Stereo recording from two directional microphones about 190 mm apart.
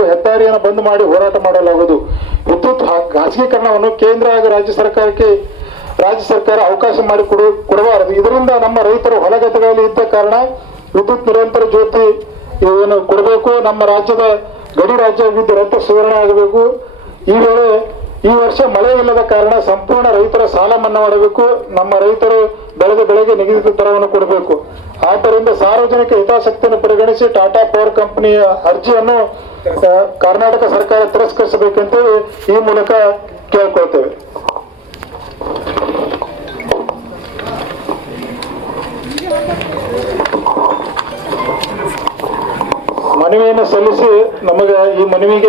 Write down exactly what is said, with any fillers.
ಹೆದ್ದಾರಿಯನ್ನು ಬಂದ್ ಮಾಡಿ ಹೋರಾಟ ಮಾಡಲಾಗುವುದು. ವಿದ್ಯುತ್ ಖಾಸಗೀಕರಣವನ್ನು ಕೇಂದ್ರ ಹಾಗೂ ರಾಜ್ಯ ಸರ್ಕಾರಕ್ಕೆ ರಾಜ್ಯ ಸರ್ಕಾರ ಅವಕಾಶ ಮಾಡಿ ಕೊಡು ಕೊಡಬಾರದು. ಇದರಿಂದ ನಮ್ಮ ರೈತರು ಹೊಲಗದ್ದೆಗಳಲ್ಲಿ ಇದ್ದ ಕಾರಣ ವಿದ್ಯುತ್ ನಿರಂತರ ಜ್ಯೋತಿ ಏನು ಕೊಡಬೇಕು. ನಮ್ಮ ರಾಜ್ಯದ ಗಡಿ ರಾಜ್ಯವಾಗಿದ್ದು ರೈತ ಸುಧಾರಣೆ ಆಗಬೇಕು. ಈ ವೇಳೆ ಈ ವರ್ಷ ಮಳೆ ಇಲ್ಲದ ಕಾರಣ ಸಂಪೂರ್ಣ ರೈತರ ಸಾಲ ಮನ್ನಾ ಮಾಡಬೇಕು. ನಮ್ಮ ರೈತರು ಬೆಳೆದ ಬೆಳೆಗೆ ನಿಗದಿತ ದರವನ್ನು ಕೊಡಬೇಕು. ಆದ್ದರಿಂದ ಸಾರ್ವಜನಿಕ ಹಿತಾಸಕ್ತಿಯನ್ನು ಪರಿಗಣಿಸಿ ಟಾಟಾ ಪವರ್ ಕಂಪನಿಯ ಅರ್ಜಿಯನ್ನು ಕರ್ನಾಟಕ ಸರ್ಕಾರ ತಿರಸ್ಕರಿಸಬೇಕಂತೇಳಿ ಈ ಮೂಲಕ ಕೇಳ್ಕೊಳ್ತೇವೆ. ಮನವಿಯನ್ನು ಸಲ್ಲಿಸಿ ನಮಗೆ ಈ ಮನವಿಗೆ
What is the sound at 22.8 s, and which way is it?
A man's voice, 30° right (ahead or behind).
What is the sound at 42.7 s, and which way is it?
Speech, 35° right (ahead or behind).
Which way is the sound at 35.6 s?
30° right (ahead or behind).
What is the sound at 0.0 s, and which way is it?
A man's voice, 30° right (ahead or behind).